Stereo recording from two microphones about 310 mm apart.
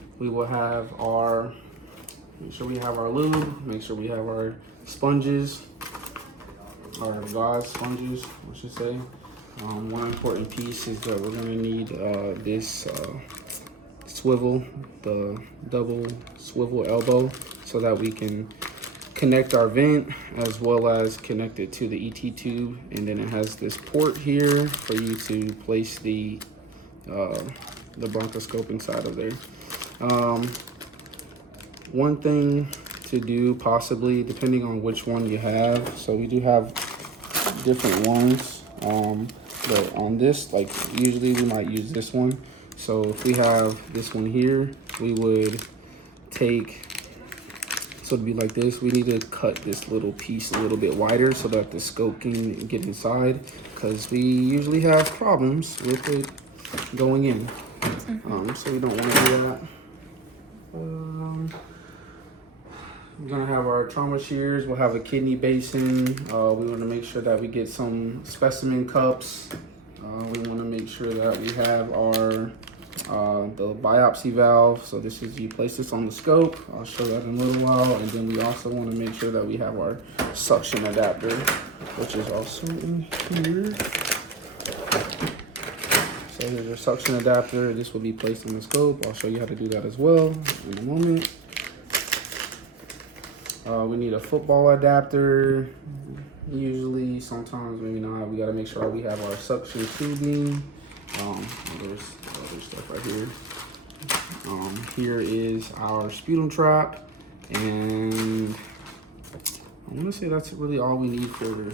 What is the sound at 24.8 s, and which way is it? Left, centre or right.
Speech, centre.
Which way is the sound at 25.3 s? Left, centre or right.
Right.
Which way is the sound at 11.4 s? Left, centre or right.
Right.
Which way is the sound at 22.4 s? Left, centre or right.
Right.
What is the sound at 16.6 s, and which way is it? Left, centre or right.
Speech, right.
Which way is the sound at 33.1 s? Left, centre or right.
Right.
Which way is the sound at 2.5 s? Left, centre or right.
Right.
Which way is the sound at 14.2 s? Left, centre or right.
Right.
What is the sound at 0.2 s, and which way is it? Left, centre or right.
Speech, right.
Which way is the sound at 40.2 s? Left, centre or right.
Right.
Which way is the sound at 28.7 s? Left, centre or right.
Right.